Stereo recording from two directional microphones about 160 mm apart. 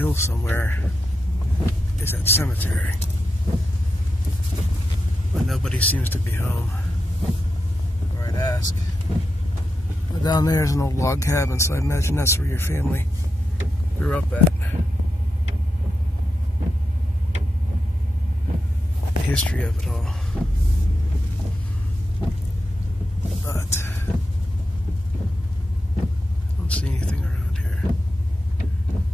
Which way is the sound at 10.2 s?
25° left (ahead or behind).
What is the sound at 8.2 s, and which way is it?
Vehicle, 25° left (ahead or behind).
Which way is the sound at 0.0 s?
15° left (ahead or behind).